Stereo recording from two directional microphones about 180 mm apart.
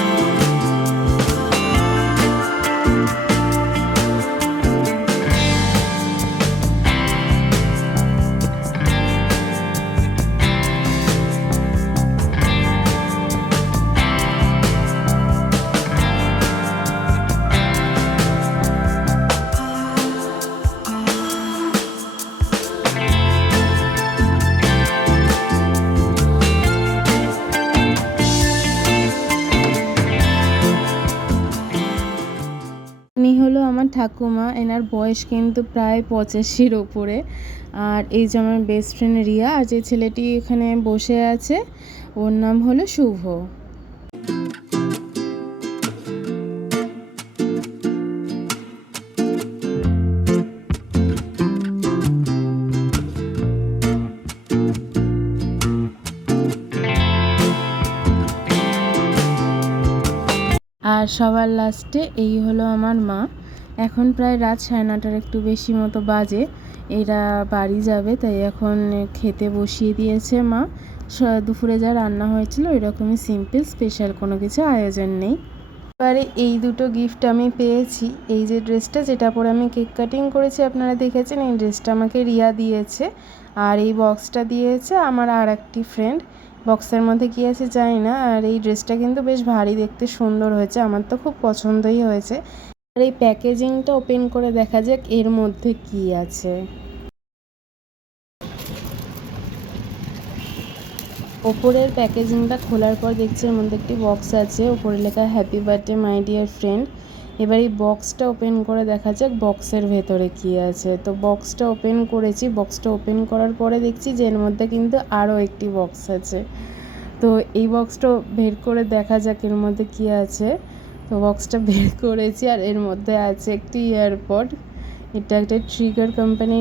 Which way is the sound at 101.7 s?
30° right (ahead or behind).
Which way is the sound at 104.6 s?
20° right (ahead or behind).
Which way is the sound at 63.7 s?
15° right (ahead or behind).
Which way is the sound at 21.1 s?
Centre (ahead or behind).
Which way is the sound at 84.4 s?
10° right (ahead or behind).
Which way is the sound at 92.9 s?
25° right (ahead or behind).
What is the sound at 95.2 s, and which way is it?
Speech, 15° right (ahead or behind).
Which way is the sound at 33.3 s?
15° right (ahead or behind).